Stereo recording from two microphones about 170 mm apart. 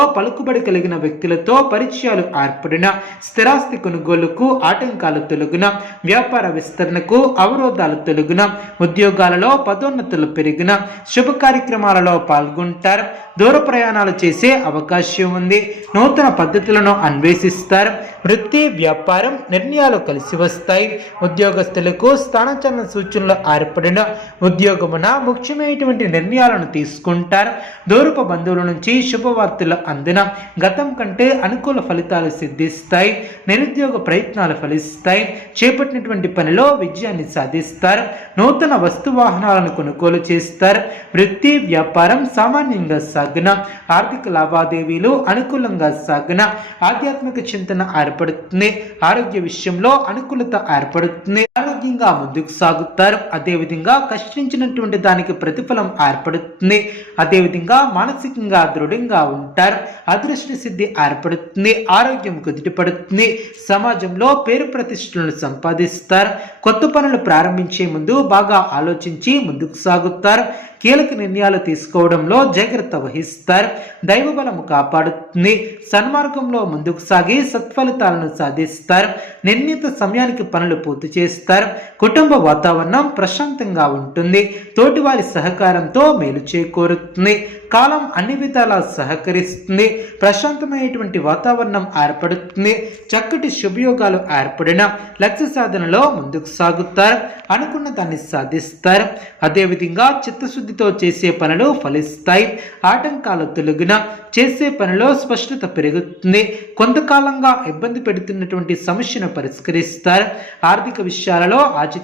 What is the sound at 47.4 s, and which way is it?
A man's voice, 10° left (ahead or behind).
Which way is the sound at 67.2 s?
15° left (ahead or behind).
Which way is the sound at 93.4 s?
10° left (ahead or behind).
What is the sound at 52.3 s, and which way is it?
A man's voice, 10° left (ahead or behind).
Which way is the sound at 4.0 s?
10° left (ahead or behind).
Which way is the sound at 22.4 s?
25° left (ahead or behind).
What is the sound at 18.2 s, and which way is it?
A man's voice, 25° left (ahead or behind).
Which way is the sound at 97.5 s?
25° left (ahead or behind).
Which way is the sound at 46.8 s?
25° left (ahead or behind).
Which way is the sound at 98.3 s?
10° left (ahead or behind).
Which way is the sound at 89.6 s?
15° left (ahead or behind).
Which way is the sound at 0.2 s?
10° left (ahead or behind).